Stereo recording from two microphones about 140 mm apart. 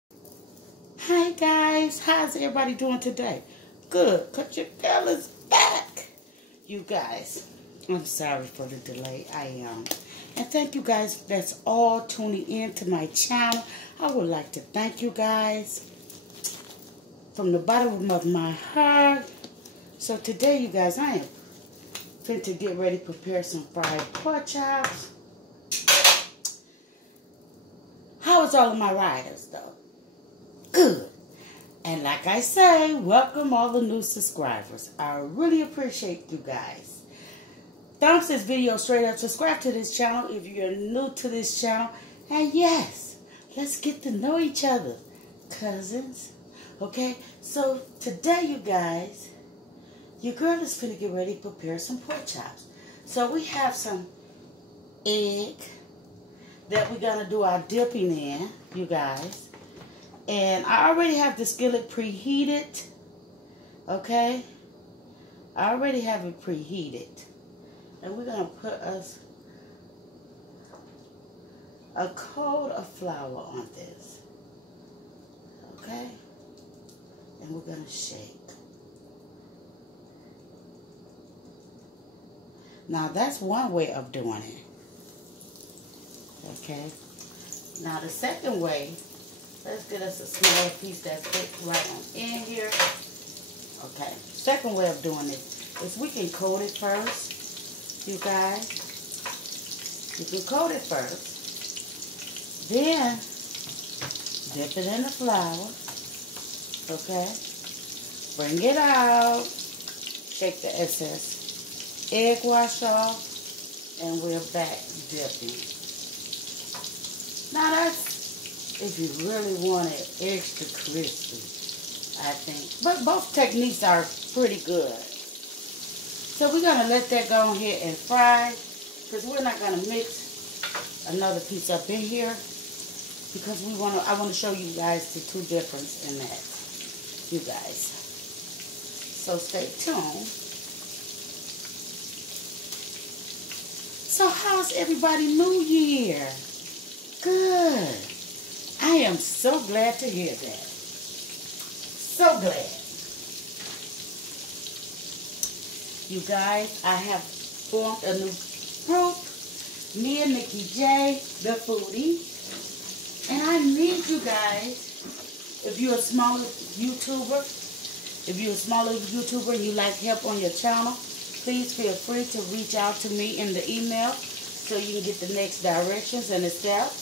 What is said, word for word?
Hi guys, how's everybody doing today? Good, cause your girl is back. You guys, I'm sorry for the delay, I am. And thank you guys that's all tuning in to my channel. I would like to thank you guys from the bottom of my heart. So today, you guys, I am going to get ready to prepare some fried pork chops. How is all of my riders though? Good. And like I say, welcome all the new subscribers. I really appreciate you guys. Thumbs this video straight up. Subscribe to this channel if you're new to this channel. And yes, let's get to know each other, cousins. Okay, so today, you guys, your girl is going to get ready to prepare some pork chops. So we have some egg that we're going to do our dipping in, you guys. And I already have the skillet preheated. Okay? I already have it preheated. And we're going to put us a coat of flour on this. Okay? And we're going to shake. Now, that's one way of doing it. Okay? Now, the second way, let's get us a small piece that fits right on in here. Okay. Second way of doing it is we can coat it first, you guys. You can coat it first. Then, dip it in the flour. Okay. Bring it out. Shake the excess egg wash off. And we're back dipping. Now that's if you really want it extra crispy, I think. But both techniques are pretty good. So we're going to let that go ahead and fry. Because we're not going to mix another piece up in here. Because we want to, I want to show you guys the two differences in that. You guys. So stay tuned. So how's everybody New Year? Good. I am so glad to hear that. So glad. You guys, I have formed a new group. Me and Nikki J, the foodie. And I need you guys, if you're a smaller YouTuber, if you're a smaller YouTuber and you like help on your channel, please feel free to reach out to me in the email so you can get the next directions and the steps.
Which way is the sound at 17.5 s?
90° left.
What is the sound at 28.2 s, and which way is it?
A woman's voice, 65° left (ahead or behind).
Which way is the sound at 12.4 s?
85° left.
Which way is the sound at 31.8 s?
60° left (ahead or behind).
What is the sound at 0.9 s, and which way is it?
A woman's voice, 70° left (ahead or behind).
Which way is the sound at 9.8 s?
75° left (ahead or behind).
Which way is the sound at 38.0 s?
65° left (ahead or behind).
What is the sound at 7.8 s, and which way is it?
A woman's voice, 75° left (ahead or behind).